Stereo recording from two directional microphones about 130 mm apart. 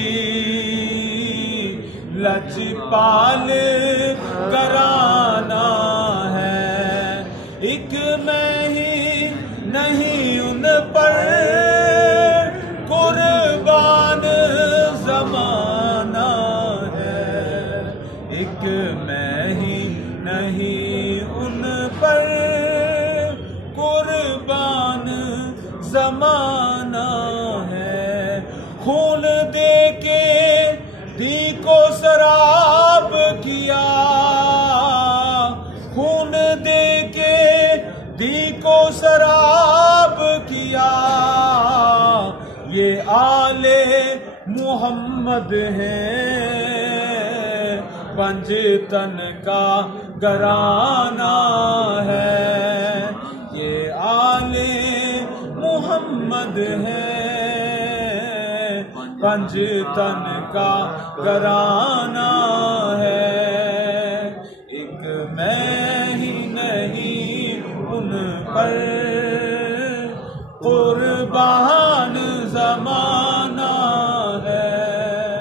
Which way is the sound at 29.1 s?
45° left (ahead or behind).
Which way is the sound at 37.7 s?
35° left (ahead or behind).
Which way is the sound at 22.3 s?
35° left (ahead or behind).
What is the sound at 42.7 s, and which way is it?
Mantra, 35° left (ahead or behind).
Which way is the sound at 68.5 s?
40° left (ahead or behind).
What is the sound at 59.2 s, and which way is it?
Mantra, 35° left (ahead or behind).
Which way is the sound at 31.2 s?
40° left (ahead or behind).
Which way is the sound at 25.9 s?
40° left (ahead or behind).